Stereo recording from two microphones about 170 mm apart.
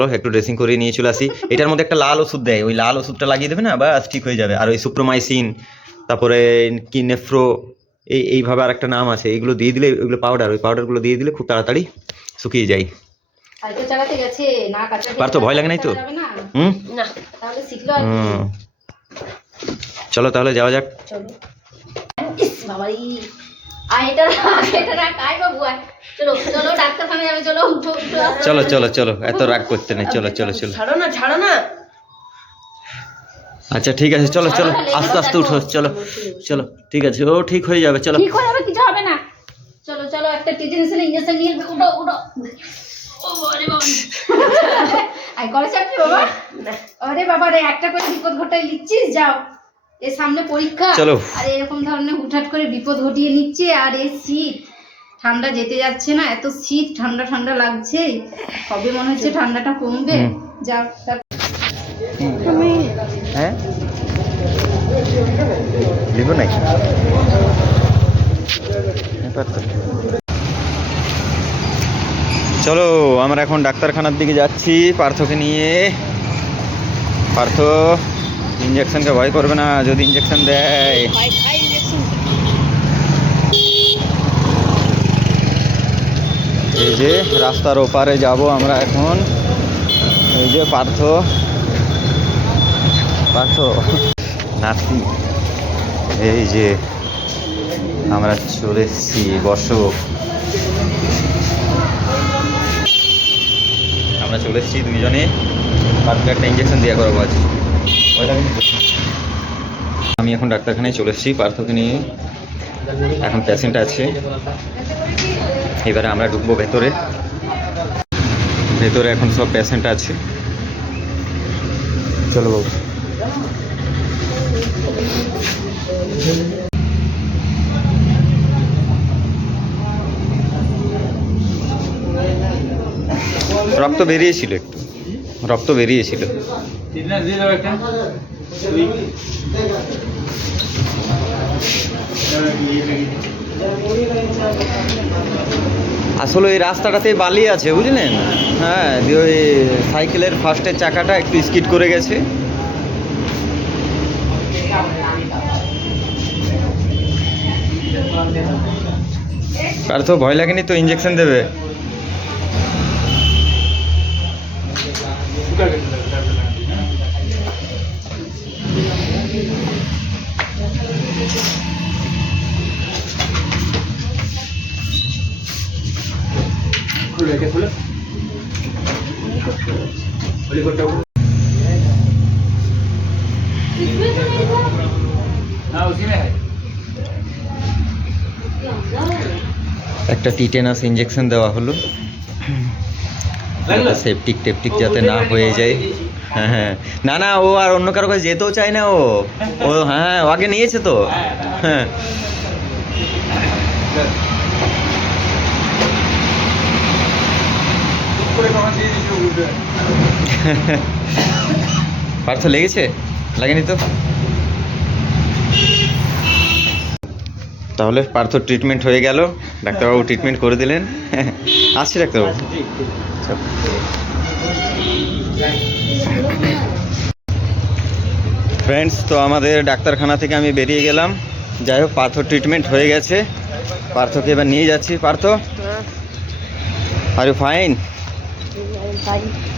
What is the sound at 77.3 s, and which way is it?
Speech, 5° left (ahead or behind).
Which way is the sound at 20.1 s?
5° left (ahead or behind).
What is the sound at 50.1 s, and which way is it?
Speech, 25° left (ahead or behind).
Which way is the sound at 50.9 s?
Centre (ahead or behind).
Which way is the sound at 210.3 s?
5° left (ahead or behind).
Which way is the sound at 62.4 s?
55° right (ahead or behind).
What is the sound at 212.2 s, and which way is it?
Speech, 5° left (ahead or behind).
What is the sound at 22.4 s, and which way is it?
A woman's voice, 15° left (ahead or behind).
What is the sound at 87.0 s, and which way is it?
Speech, centre (ahead or behind).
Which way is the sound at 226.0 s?
5° right (ahead or behind).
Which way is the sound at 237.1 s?
5° left (ahead or behind).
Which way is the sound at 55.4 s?
Centre (ahead or behind).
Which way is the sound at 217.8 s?
Centre (ahead or behind).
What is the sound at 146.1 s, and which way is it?
Speech, 10° left (ahead or behind).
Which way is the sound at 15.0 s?
Centre (ahead or behind).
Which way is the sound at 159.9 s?
Centre (ahead or behind).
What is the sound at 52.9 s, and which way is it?
Speech, 15° right (ahead or behind).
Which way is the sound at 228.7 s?
5° left (ahead or behind).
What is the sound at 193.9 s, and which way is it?
Speech, 5° left (ahead or behind).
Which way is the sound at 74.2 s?
10° right (ahead or behind).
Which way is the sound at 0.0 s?
Centre (ahead or behind).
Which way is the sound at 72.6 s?
5° left (ahead or behind).